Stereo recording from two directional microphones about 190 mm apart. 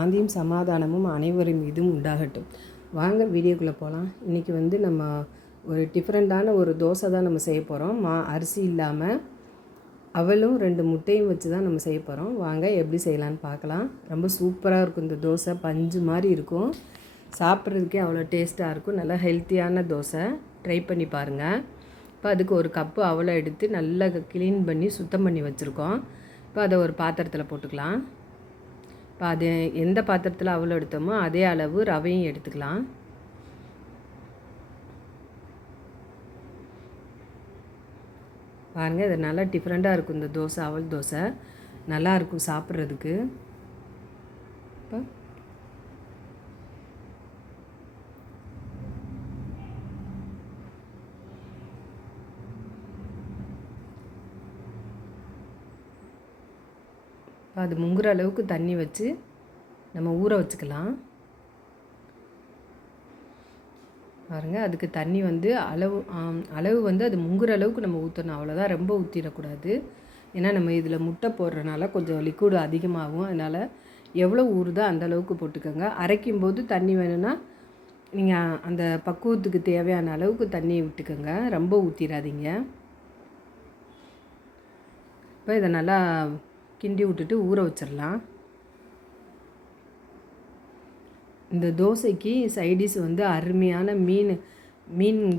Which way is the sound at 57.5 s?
Centre (ahead or behind).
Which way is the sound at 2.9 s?
20° left (ahead or behind).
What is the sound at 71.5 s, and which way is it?
Speech, 5° left (ahead or behind).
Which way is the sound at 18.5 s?
10° left (ahead or behind).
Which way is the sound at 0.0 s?
20° left (ahead or behind).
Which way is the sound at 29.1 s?
Centre (ahead or behind).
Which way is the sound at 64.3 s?
5° left (ahead or behind).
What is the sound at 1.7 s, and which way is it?
Speech, 40° left (ahead or behind).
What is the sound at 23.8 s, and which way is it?
Speech, centre (ahead or behind).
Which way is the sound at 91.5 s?
5° left (ahead or behind).